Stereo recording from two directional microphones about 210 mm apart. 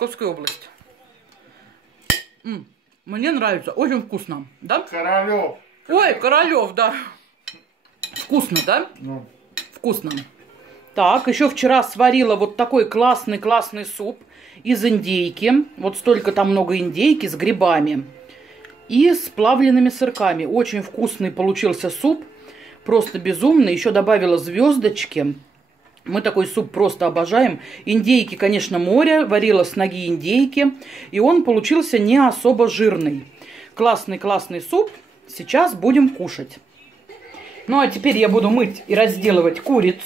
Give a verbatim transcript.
Псковская область. М-м, мне нравится, очень вкусно, да? Королев. Ой, Королев, да. Вкусно, да? Ну. Вкусно. Так, еще вчера сварила вот такой классный-классный суп из индейки. Вот столько там много индейки с грибами. И с плавленными сырками. Очень вкусный получился суп. Просто безумный. Еще добавила звездочки. Мы такой суп просто обожаем. Индейки, конечно, море. Варила с ноги индейки. И он получился не особо жирный. Классный-классный суп. Сейчас будем кушать. Ну, а теперь я буду мыть и разделывать курицу.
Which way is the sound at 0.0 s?
50° right (ahead or behind).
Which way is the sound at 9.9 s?
45° right (ahead or behind).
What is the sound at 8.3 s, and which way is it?
Speech, 45° right (ahead or behind).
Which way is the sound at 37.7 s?
5° right (ahead or behind).